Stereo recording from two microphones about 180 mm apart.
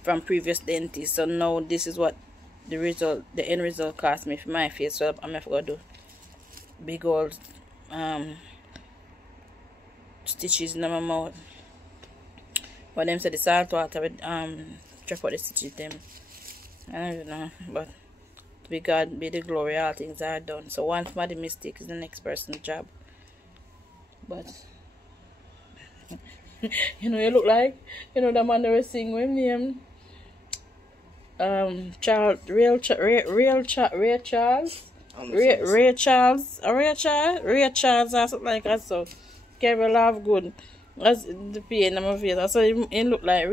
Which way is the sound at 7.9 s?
5° right (ahead or behind).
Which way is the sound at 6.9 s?
10° right (ahead or behind).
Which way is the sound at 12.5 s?
10° right (ahead or behind).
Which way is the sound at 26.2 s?
10° left (ahead or behind).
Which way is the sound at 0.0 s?
10° right (ahead or behind).